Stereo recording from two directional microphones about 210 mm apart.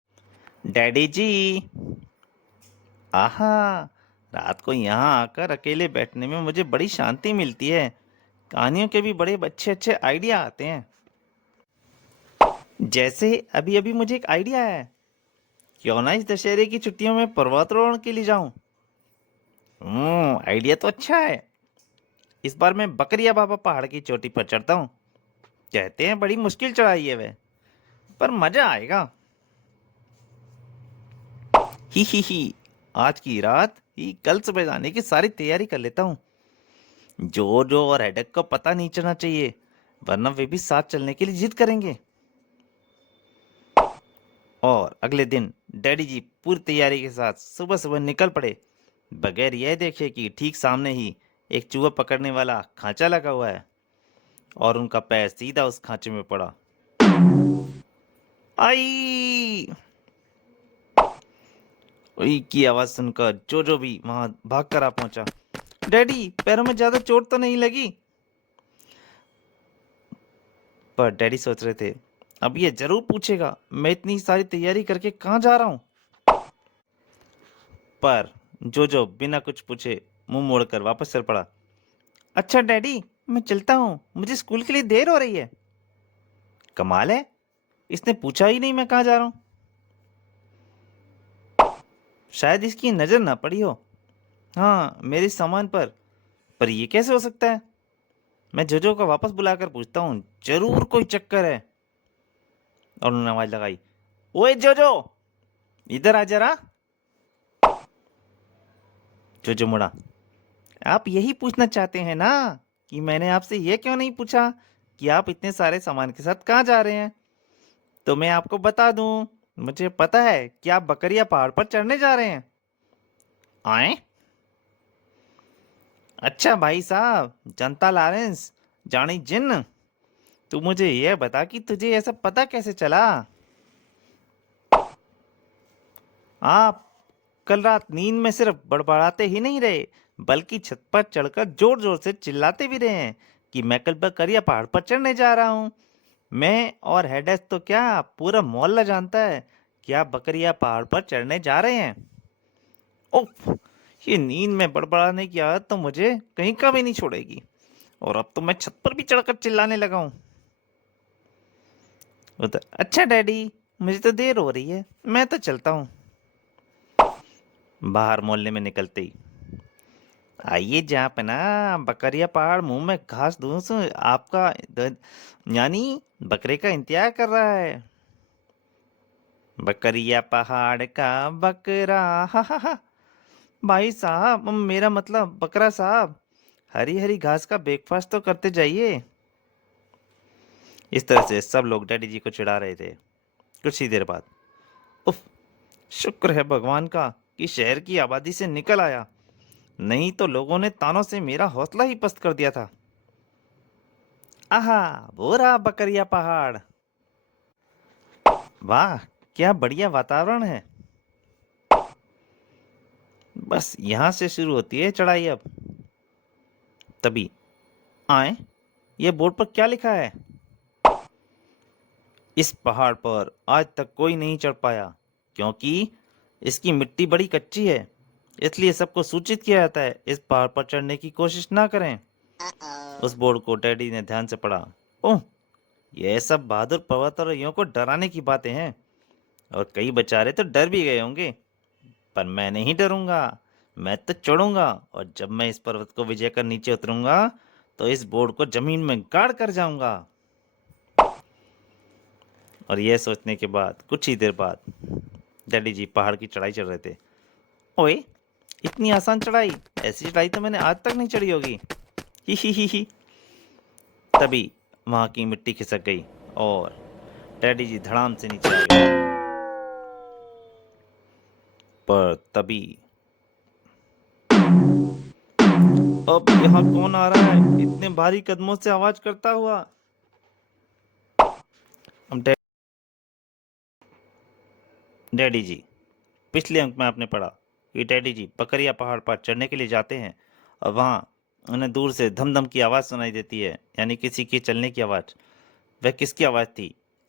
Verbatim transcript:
Daddy जी। आहा, रात को यहाँ आकर अकेले बैठने में मुझे बड़ी शांति मिलती है। कहानियों के भी बड़े अच्छे अच्छे आइडिया आते हैं। जैसे अभी अभी मुझे एक आइडिया है, क्यों ना इस दशहरे की छुट्टियों में पर्वतारोहण के लिए जाऊं। हम्म आइडिया तो अच्छा है। इस बार मैं बकरिया बाबा पहाड़ की चोटी पर चढ़ता हूँ। कहते हैं बड़ी मुश्किल चढ़ाई है वह, पर मजा आएगा। ही ही ही आज की रात ही कल सुबह जाने की सारी तैयारी कर लेता हूँ। जो जो और हेडक को पता नहीं चलना चाहिए, वरना वे भी साथ चलने के लिए जिद करेंगे। और अगले दिन डैडी जी पूरी तैयारी के साथ सुबह सुबह निकल पड़े, बगैर यह देखे कि ठीक सामने ही एक चूहा पकड़ने वाला खांचा लगा हुआ है और उनका पैर सीधा उस खांचे में पड़ा। आई ओई की आवाज सुनकर जो जो भी वहां भागकर आ पहुंचा। डैडी, पैरों में ज्यादा चोट तो नहीं लगी? पर डैडी सोच रहे थे, अब ये जरूर पूछेगा मैं इतनी सारी तैयारी करके कहां जा रहा हूं। पर जो जो बिना कुछ पूछे मुंह मोड़कर वापस चल पड़ा। अच्छा डैडी, मैं चलता हूं, मुझे स्कूल के लिए देर हो रही है। कमाल है, इसने पूछा ही नहीं मैं कहां जा रहा हूं। शायद इसकी नजर ना पड़ी हो हाँ मेरे सामान पर पर ये कैसे हो सकता है। मैं जोजो को वापस बुलाकर पूछता हूँ, जरूर कोई चक्कर है। और उन्होंने आवाज लगाई, ओए जोजो, इधर आ जरा। जोजो मुड़ा। आप यही पूछना चाहते हैं ना कि मैंने आपसे यह क्यों नहीं पूछा कि आप इतने सारे सामान के साथ कहाँ जा रहे हैं। तो मैं आपको बता दूं, मुझे पता है कि आप बकरिया पहाड़ पर चढ़ने जा रहे हैं। आए? अच्छा भाई साहब, जनता लॉरेंस जानी जिन्न, तू मुझे यह बता कि तुझे ऐसा पता कैसे चला। आप कल रात नींद में सिर्फ बड़बड़ाते ही नहीं रहे, बल्कि छत पर चढ़कर जोर जोर से चिल्लाते भी रहे हैं कि मैं कल बकरिया पहाड़ पर चढ़ने जा रहा हूँ। मैं और हेडेस तो क्या, पूरा मोहल्ला जानता है कि आप बकरिया पहाड़ पर चढ़ने जा रहे हैं। उफ, ये नींद में बड़बड़ाने की आदत तो मुझे कहीं का भी नहीं छोड़ेगी, और अब तो मैं छत पर भी चढ़कर चिल्लाने लगा हूँ। उधर, अच्छा डैडी, मुझे तो देर हो रही है, मैं तो चलता हूँ। बाहर मोहल्ले में निकलते ही, आइए जहाँ पे ना बकरिया पहाड़ मुंह में घास धूस आपका यानी बकरे का इंतजार कर रहा है। बकरिया पहाड़ का बकरा, हा हा हा। भाई साहब, मेरा मतलब बकरा साहब, हरी हरी घास का ब्रेकफास्ट तो करते जाइए। इस तरह से सब लोग डैडी जी को चिढ़ा रहे थे। कुछ ही देर बाद, उफ, शुक्र है भगवान का कि शहर की आबादी से निकल आया, नहीं तो लोगों ने तानों से मेरा हौसला ही पस्त कर दिया था। आहा, वो रहा बकरिया पहाड़। वाह, क्या बढ़िया वातावरण है। बस यहां से शुरू होती है चढ़ाई। अब तभी आए, ये बोर्ड पर क्या लिखा है? इस पहाड़ पर आज तक कोई नहीं चढ़ पाया, क्योंकि इसकी मिट्टी बड़ी कच्ची है, इसलिए सबको सूचित किया जाता है इस पहाड़ पर चढ़ने की कोशिश ना करें। उस बोर्ड को डैडी ने ध्यान से पढ़ा। ओह, यह सब बहादुर पर्वतारोहियों को डराने की बातें हैं, और कई बेचारे तो डर भी गए होंगे, पर मैं नहीं डरूंगा। मैं तो चढ़ूंगा, और जब मैं इस पर्वत को विजय कर नीचे उतरूंगा तो इस बोर्ड को जमीन में गाड़ कर जाऊंगा। और यह सोचने के बाद कुछ ही देर बाद डैडी जी पहाड़ की चढ़ाई चढ़ रहे थे। ओए, इतनी आसान चढ़ाई, ऐसी चढ़ाई तो मैंने आज तक नहीं चढ़ी होगी। ही ही ही ही। तभी वहां की मिट्टी खिसक गई और डैडी जी धड़ाम से नीचे आ गए। पर तभी, अब यहाँ कौन आ रहा है इतने भारी कदमों से आवाज करता हुआ? डैडी जी। पिछले अंक में आपने पढ़ा कि डैडी जी बकरिया पहाड़ पर चढ़ने के लिए जाते हैं, और वहाँ उन्हें दूर से धम धम की आवाज़ सुनाई देती है, यानी किसी के चलने की आवाज़। वह किसकी आवाज़ थी,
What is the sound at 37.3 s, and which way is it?
Speech, 55° left (ahead or behind).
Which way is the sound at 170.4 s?
50° left (ahead or behind).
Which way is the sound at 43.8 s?
Centre (ahead or behind).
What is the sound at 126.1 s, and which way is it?
Speech, 50° left (ahead or behind).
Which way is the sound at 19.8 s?
40° left (ahead or behind).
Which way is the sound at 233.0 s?
55° left (ahead or behind).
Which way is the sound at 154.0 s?
55° left (ahead or behind).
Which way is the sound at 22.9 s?
50° left (ahead or behind).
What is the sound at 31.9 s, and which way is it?
Speech, 50° left (ahead or behind).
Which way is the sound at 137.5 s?
55° left (ahead or behind).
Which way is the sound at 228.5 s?
50° left (ahead or behind).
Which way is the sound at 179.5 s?
55° left (ahead or behind).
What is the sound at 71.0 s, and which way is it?
Speech, 55° left (ahead or behind).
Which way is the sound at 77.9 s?
45° left (ahead or behind).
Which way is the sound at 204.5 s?
50° left (ahead or behind).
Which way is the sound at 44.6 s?
55° left (ahead or behind).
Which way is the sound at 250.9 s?
Centre (ahead or behind).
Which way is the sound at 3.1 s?
45° left (ahead or behind).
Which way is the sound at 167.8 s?
55° left (ahead or behind).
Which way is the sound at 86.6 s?
45° left (ahead or behind).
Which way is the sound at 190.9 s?
50° left (ahead or behind).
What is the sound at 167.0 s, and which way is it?
Plop, centre (ahead or behind).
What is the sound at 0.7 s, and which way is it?
Speech, 45° left (ahead or behind).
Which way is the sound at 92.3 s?
45° left (ahead or behind).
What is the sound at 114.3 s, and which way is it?
Speech, 50° left (ahead or behind).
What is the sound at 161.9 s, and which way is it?
Speech, 50° left (ahead or behind).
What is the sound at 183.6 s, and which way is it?
Speech, 55° left (ahead or behind).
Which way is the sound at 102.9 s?
55° left (ahead or behind).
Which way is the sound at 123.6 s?
55° left (ahead or behind).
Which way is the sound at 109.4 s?
45° left (ahead or behind).